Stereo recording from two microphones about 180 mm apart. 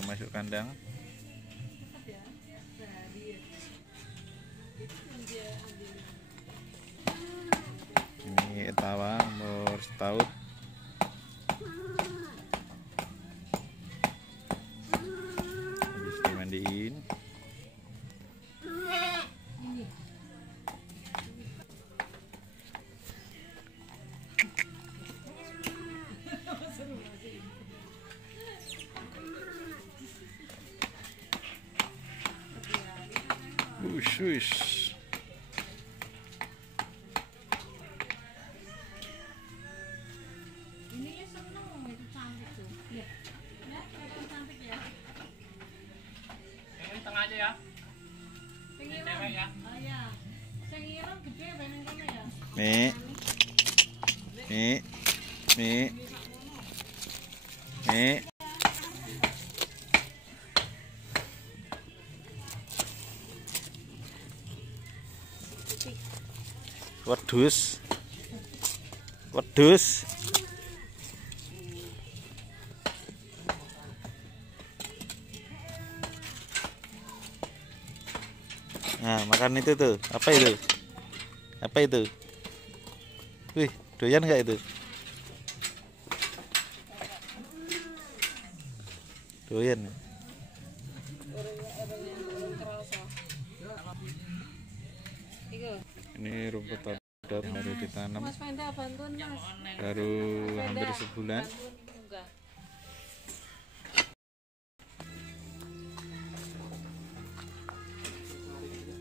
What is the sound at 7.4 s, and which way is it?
Music, 35° left (ahead or behind).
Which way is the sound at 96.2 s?
5° right (ahead or behind).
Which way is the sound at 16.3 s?
15° left (ahead or behind).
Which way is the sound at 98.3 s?
25° left (ahead or behind).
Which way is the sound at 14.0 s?
40° left (ahead or behind).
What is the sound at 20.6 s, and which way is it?
Music, 40° left (ahead or behind).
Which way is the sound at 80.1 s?
Centre (ahead or behind).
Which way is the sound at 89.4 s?
5° left (ahead or behind).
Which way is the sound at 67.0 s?
5° left (ahead or behind).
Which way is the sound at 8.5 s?
15° left (ahead or behind).